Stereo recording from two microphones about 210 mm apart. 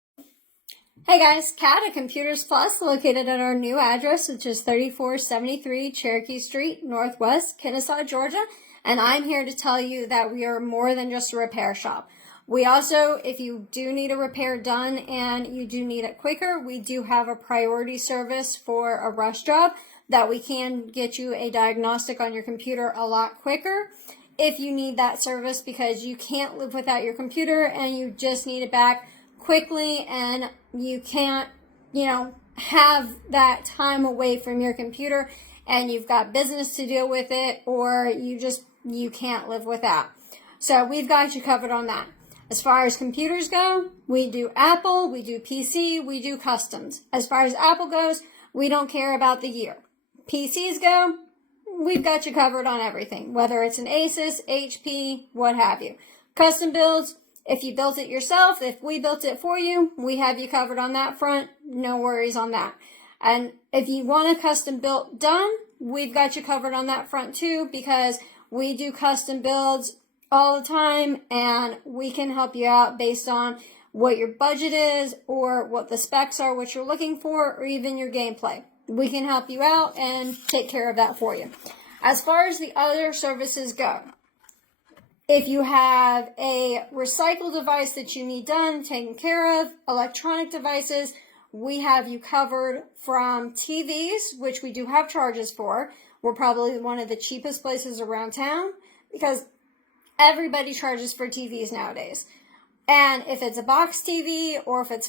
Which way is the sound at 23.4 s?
15° right (ahead or behind).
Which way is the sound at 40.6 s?
10° right (ahead or behind).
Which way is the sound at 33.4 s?
10° right (ahead or behind).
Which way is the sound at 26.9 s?
15° right (ahead or behind).